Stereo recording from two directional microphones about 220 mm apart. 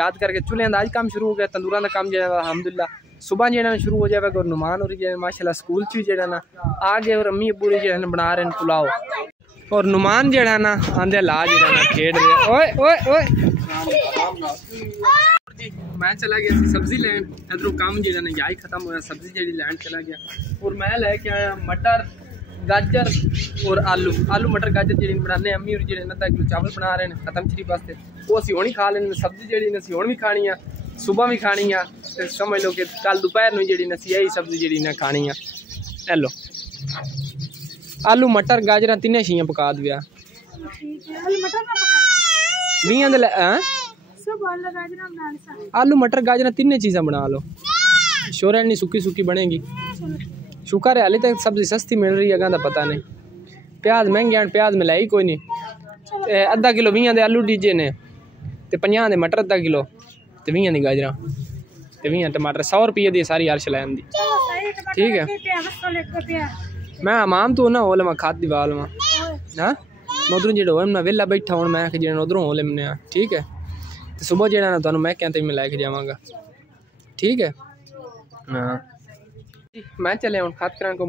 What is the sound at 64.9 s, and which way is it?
A child's voice, 10° right (ahead or behind).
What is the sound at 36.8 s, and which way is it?
Bird, 20° left (ahead or behind).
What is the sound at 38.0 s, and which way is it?
A man's voice, 15° right (ahead or behind).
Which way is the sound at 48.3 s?
20° right (ahead or behind).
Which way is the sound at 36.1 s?
5° right (ahead or behind).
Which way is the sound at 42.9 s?
15° right (ahead or behind).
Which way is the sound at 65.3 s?
5° left (ahead or behind).